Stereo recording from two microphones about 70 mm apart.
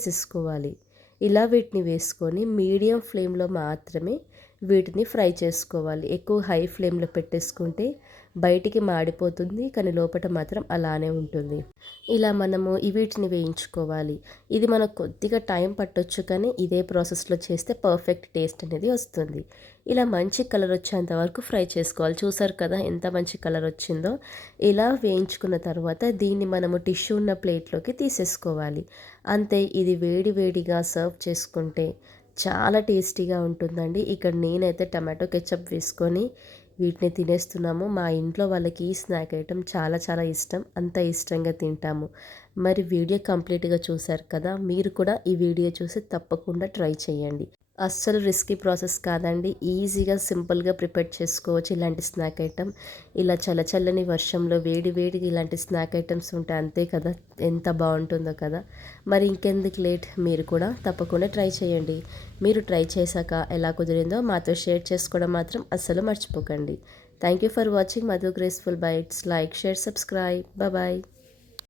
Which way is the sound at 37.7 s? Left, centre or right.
Left.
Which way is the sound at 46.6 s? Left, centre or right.
Left.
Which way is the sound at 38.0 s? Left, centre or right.
Left.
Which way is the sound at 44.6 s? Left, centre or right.
Left.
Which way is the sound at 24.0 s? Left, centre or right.
Left.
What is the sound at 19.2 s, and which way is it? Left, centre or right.
A woman's voice, left.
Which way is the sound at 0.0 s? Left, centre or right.
Left.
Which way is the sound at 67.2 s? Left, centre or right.
Left.